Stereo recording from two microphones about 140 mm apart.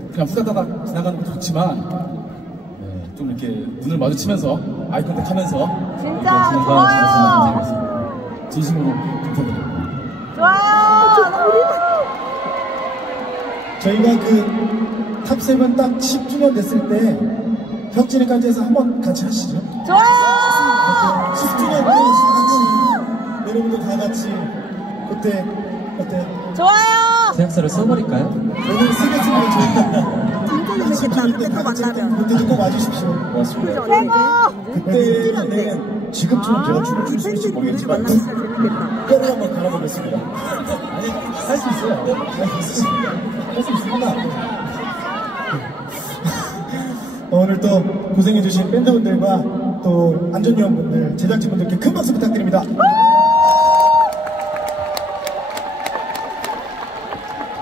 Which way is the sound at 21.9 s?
30° right (ahead or behind).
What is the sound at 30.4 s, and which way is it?
Speech, 25° right (ahead or behind).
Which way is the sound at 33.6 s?
25° right (ahead or behind).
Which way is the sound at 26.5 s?
30° right (ahead or behind).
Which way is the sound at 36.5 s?
5° right (ahead or behind).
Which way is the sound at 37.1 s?
20° right (ahead or behind).